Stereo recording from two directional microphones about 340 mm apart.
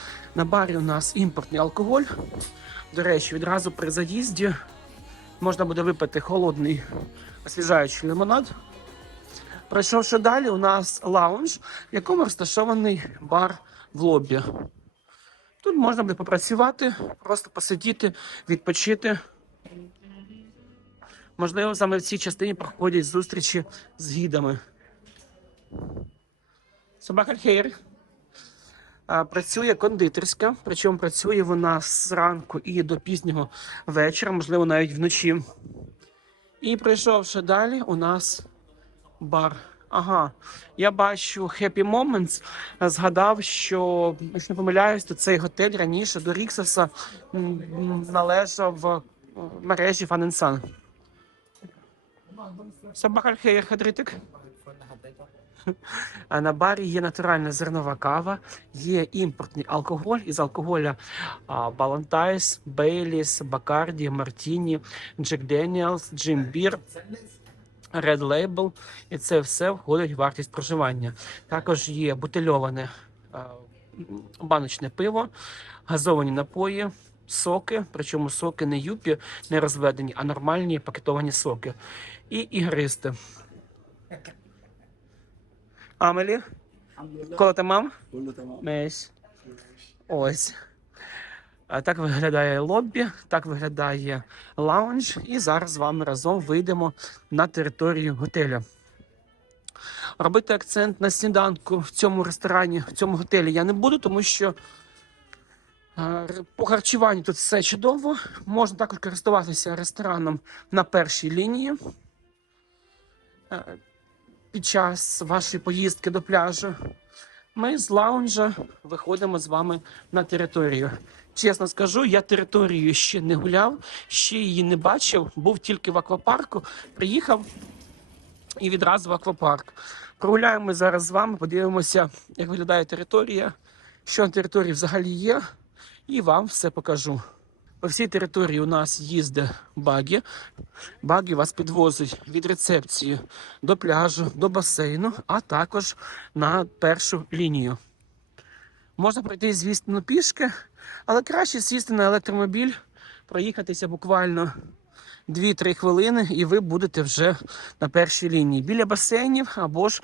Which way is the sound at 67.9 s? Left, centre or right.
Centre.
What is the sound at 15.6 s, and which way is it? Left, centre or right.
Speech, centre.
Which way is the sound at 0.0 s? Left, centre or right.
Centre.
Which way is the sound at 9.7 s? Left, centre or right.
Centre.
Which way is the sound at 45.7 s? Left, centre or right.
Centre.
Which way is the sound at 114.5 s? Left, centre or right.
Centre.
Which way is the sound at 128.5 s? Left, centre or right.
Centre.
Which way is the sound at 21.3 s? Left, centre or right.
Centre.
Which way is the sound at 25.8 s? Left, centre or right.
Left.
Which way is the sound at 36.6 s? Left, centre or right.
Centre.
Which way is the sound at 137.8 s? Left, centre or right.
Centre.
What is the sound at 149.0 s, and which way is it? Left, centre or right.
Speech, centre.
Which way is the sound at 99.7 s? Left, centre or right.
Centre.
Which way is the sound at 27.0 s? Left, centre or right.
Centre.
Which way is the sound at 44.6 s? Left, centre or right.
Centre.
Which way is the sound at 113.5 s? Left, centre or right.
Centre.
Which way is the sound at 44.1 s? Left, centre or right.
Centre.